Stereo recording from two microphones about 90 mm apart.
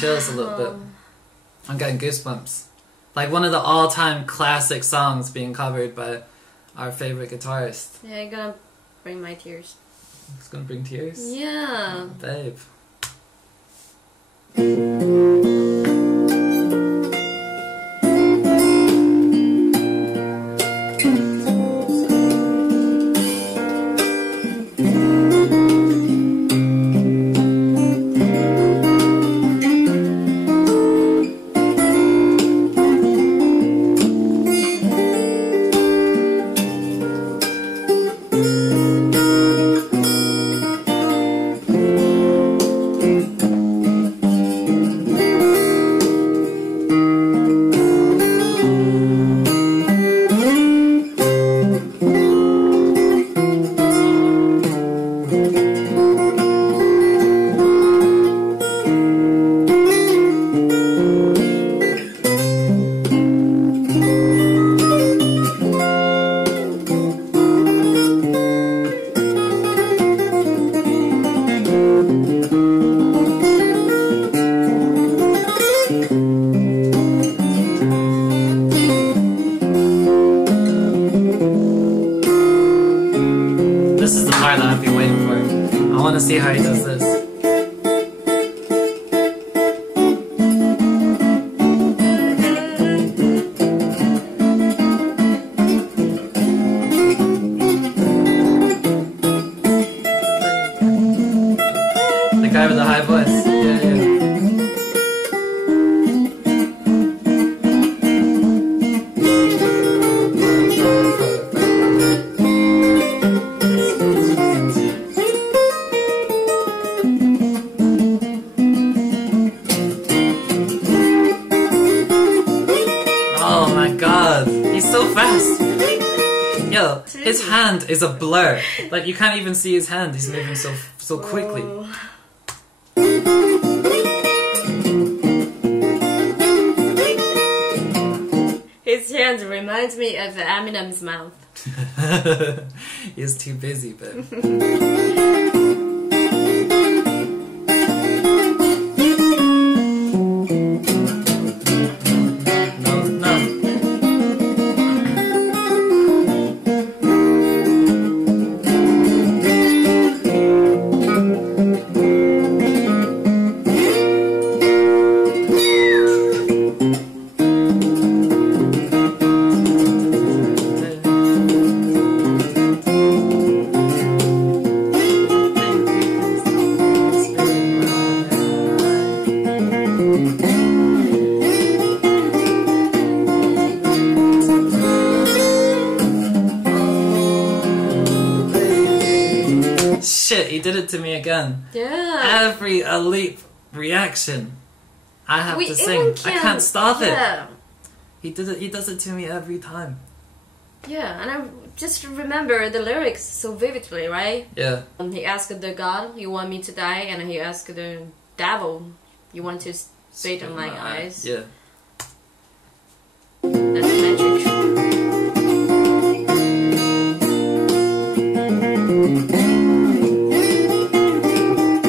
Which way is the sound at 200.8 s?
10° right (ahead or behind).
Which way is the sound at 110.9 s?
40° right (ahead or behind).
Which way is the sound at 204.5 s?
5° left (ahead or behind).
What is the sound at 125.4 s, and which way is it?
Music, 40° right (ahead or behind).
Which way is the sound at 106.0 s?
40° right (ahead or behind).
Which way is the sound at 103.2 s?
30° right (ahead or behind).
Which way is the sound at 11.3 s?
10° right (ahead or behind).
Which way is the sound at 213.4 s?
40° right (ahead or behind).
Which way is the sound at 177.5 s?
40° right (ahead or behind).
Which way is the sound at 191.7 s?
5° right (ahead or behind).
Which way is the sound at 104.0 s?
40° right (ahead or behind).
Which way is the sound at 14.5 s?
35° right (ahead or behind).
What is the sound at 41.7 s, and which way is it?
Music, 35° right (ahead or behind).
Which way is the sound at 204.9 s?
10° right (ahead or behind).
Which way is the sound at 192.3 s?
10° left (ahead or behind).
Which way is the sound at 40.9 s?
40° right (ahead or behind).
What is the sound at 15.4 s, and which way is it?
Music, 40° right (ahead or behind).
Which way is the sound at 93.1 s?
40° right (ahead or behind).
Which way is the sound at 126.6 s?
10° left (ahead or behind).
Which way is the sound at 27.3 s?
40° right (ahead or behind).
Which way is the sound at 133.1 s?
40° right (ahead or behind).